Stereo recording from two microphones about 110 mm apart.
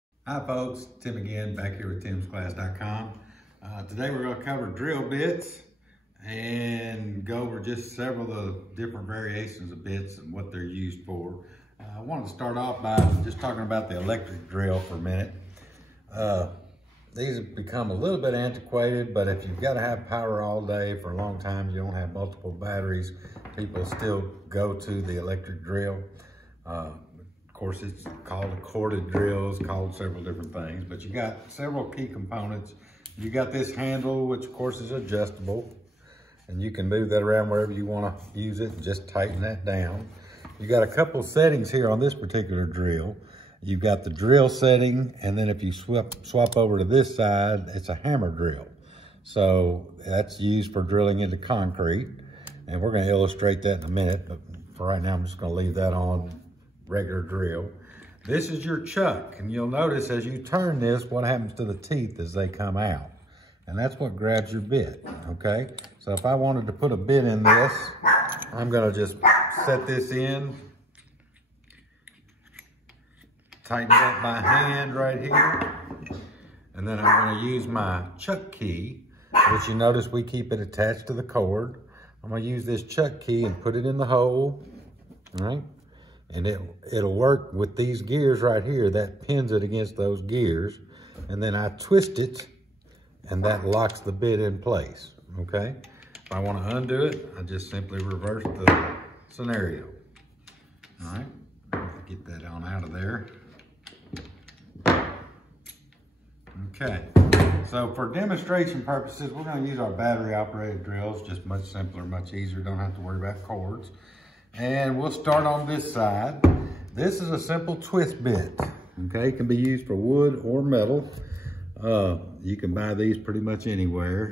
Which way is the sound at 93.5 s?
30° right (ahead or behind).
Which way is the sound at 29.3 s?
15° right (ahead or behind).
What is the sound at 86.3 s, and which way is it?
A man's voice, 35° right (ahead or behind).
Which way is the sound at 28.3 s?
Centre (ahead or behind).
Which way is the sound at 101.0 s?
Centre (ahead or behind).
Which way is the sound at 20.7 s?
30° right (ahead or behind).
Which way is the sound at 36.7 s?
30° right (ahead or behind).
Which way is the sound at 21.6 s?
45° right (ahead or behind).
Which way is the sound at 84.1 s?
35° right (ahead or behind).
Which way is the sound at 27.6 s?
15° right (ahead or behind).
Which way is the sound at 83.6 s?
60° right (ahead or behind).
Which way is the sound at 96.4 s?
5° right (ahead or behind).